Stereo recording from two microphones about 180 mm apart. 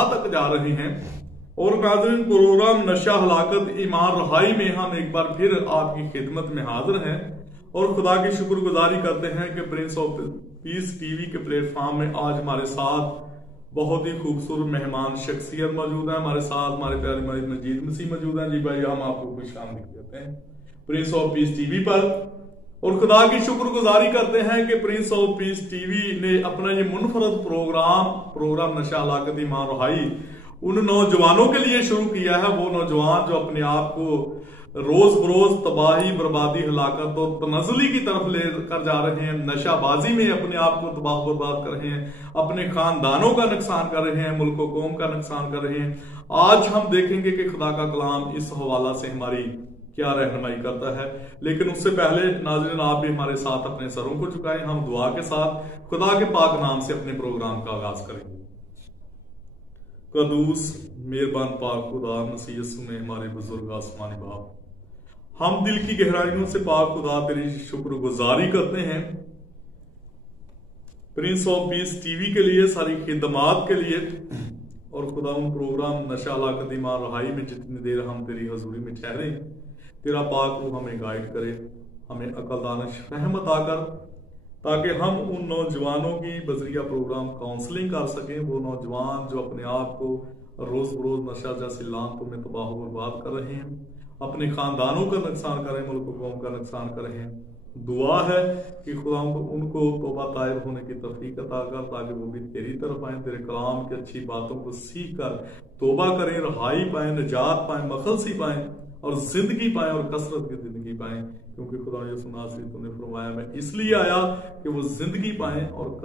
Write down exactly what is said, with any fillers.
तक जा रहे हैं। और नाज़रीन, प्रोग्राम नशा हलाकत ईमान रहाई में हम एक बार फिर आपकी खिदमत में हाजिर हैं और खुदा की शुक्रगुजारी करते हैं कि प्रिंस ऑफ पीस टीवी के प्लेटफॉर्म में आज हमारे साथ बहुत ही खूबसूरत मेहमान शख्सियत मौजूद है। हमारे साथ हमारे प्यारे भाई मजीद मसीह मौजूद हैं। जी भाई, हम आपको खुश आमदीद कहते हैं प्रिंस ऑफ पीस टीवी पर और खुदा की शुक्रगुजारी करते हैं कि प्रिंस ऑफ पीस टीवी ने अपना ये मुनफरद प्रोग्राम प्रोग्राम नशा हलाकत ईमान रहाई उन नौजवानों के लिए शुरू किया है। वो नौजवान जो अपने आप को रोज बरोज तबाही, बर्बादी, हलाकत और तनज़ली की तरफ लेकर जा रहे हैं, नशाबाजी में अपने आप को तबाह बर्बाद कर रहे हैं, अपने खानदानों का नुकसान कर रहे हैं, मुल्क कौम का नुकसान कर रहे हैं। आज हम देखेंगे कि खुदा का कलाम इस हवाला से हमारी क्या रहनुमाई करता है। लेकिन उससे पहले नाज़रीन, आप भी हमारे साथ अपने सरों को झुकाएं। हम दुआ के साथ खुदा के पाक नाम से अपने प्रोग्राम का आगाज करेंगे। कदूस मेहरबान पाक खुदा मसीह यीशु में हमारे बुजुर्ग आसमानी बाप, हम दिल की गहराइयों से पाक खुदा तेरी शुक्रगुजारी करते हैं प्रिंस ऑफ पीस टीवी के लिए, सारी खिदमात के लिए और खुदा उन प्रोग्राम नशा हलाकत ईमान रहाई में जितनी देर हम तेरी हजूरी में ठहरे, तेरा पाक रूह हमें गाइड करे, हमें अकल दानिश रहमत आकर, ताकि हम उन नौजवानों की बजरिया प्रोग्राम काउंसलिंग कर सकें। वो नौजवान जो अपने आप को रोज बरोज नशा जैसी लानतों में तबाह बर्बाद कर रहे हैं, अपने खानदानों का नुकसान कर रहे हैं, मुल्क कौम का नुकसान कर रहे हैं। दुआ है कि खुदा उनको तौबा ताइब होने की तौफीक अता कर, ताकि वो भी तेरी तरफ आए, तेरे कलाम की अच्छी बातों को सीख कर तौबा करें, रहाई पाए, निजात पाए, मखलसी पाए और जिंदगी पाए और कसरत की जिंदगी पाए। क्योंकि खुदा यीशु नासरी तूने फरमाया मैं इसलिए आया कि वो जिंदगी पाए और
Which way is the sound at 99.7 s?
10° left (ahead or behind).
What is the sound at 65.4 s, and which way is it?
A man's voice, 10° left (ahead or behind).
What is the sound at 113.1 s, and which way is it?
A man's voice, 10° left (ahead or behind).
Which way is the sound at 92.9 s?
10° left (ahead or behind).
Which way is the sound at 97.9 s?
10° left (ahead or behind).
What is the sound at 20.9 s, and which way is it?
A man's voice, 5° left (ahead or behind).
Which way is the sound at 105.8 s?
10° left (ahead or behind).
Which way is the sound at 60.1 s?
10° left (ahead or behind).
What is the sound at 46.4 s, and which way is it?
A man's voice, 10° left (ahead or behind).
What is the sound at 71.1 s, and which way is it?
A man's voice, 10° left (ahead or behind).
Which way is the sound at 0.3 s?
10° left (ahead or behind).